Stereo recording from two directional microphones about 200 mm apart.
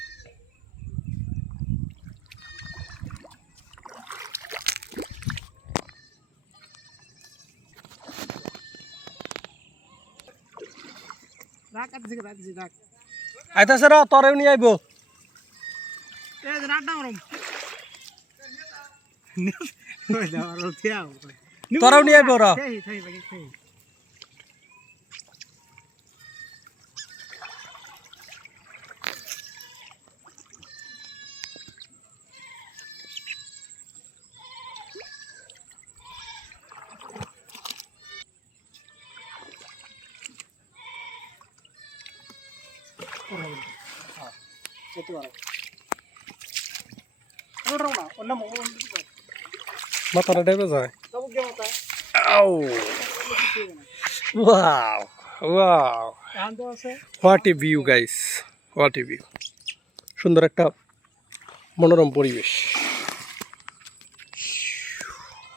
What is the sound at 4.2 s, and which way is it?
Trickle, 15° right (ahead or behind).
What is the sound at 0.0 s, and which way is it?
Bird, 60° left (ahead or behind).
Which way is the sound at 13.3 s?
Centre (ahead or behind).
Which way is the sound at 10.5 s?
20° right (ahead or behind).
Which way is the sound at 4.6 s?
55° right (ahead or behind).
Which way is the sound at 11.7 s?
10° right (ahead or behind).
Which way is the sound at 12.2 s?
10° right (ahead or behind).